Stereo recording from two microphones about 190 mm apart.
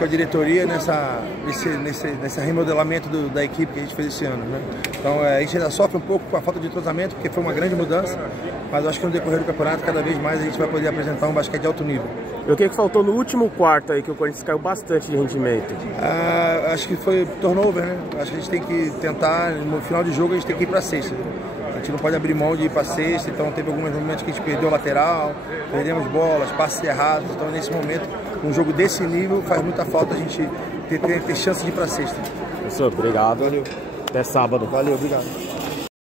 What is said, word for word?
A diretoria nessa, nesse, nesse, nesse remodelamento do, da equipe que a gente fez esse ano, né? Então é, a gente ainda sofre um pouco com a falta de entrosamento, porque foi uma grande mudança, mas acho que no decorrer do campeonato, cada vez mais a gente vai poder apresentar um basquete de alto nível. E o que, que faltou no último quarto aí, que o Corinthians caiu bastante de rendimento? Ah, acho que foi turnover, né? Acho que a gente tem que tentar, no final de jogo, a gente tem que ir para sexta. A gente não pode abrir mão de ir para sexta, então teve alguns momentos que a gente perdeu lateral, perdemos bolas, passes errados, então nesse momento, um jogo desse nível, faz muita falta a gente ter, ter, ter chance de ir para sexta. Professor, obrigado. Valeu. Até sábado. Valeu, obrigado.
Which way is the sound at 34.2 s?
35° left (ahead or behind).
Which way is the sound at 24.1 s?
10° left (ahead or behind).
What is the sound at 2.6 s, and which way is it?
Speech, 20° left (ahead or behind).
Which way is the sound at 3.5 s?
65° left (ahead or behind).